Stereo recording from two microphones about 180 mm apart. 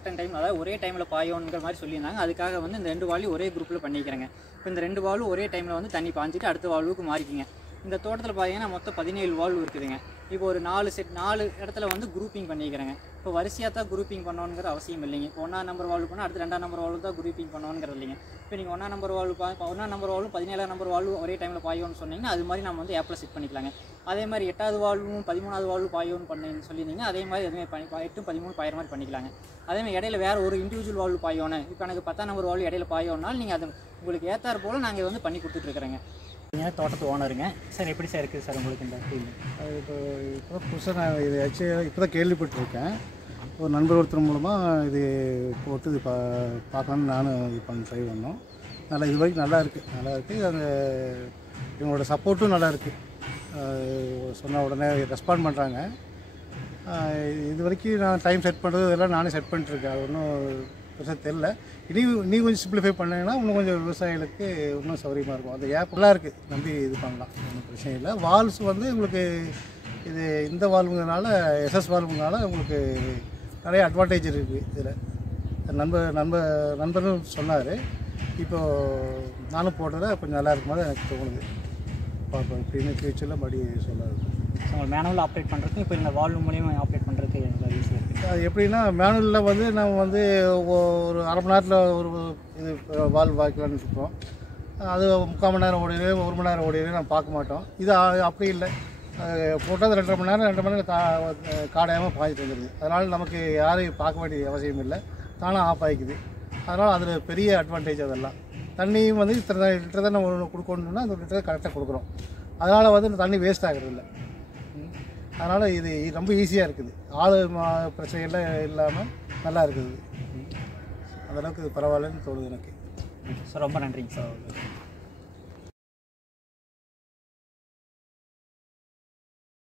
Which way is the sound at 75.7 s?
5° left (ahead or behind).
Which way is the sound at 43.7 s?
Centre (ahead or behind).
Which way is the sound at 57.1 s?
5° left (ahead or behind).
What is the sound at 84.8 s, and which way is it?
Speech, 15° right (ahead or behind).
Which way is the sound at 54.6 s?
Centre (ahead or behind).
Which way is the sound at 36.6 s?
15° right (ahead or behind).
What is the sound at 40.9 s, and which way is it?
Speech, centre (ahead or behind).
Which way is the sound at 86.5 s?
15° right (ahead or behind).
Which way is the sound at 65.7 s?
Centre (ahead or behind).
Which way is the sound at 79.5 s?
5° left (ahead or behind).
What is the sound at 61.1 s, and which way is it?
A man's voice, 5° left (ahead or behind).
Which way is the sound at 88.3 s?
5° left (ahead or behind).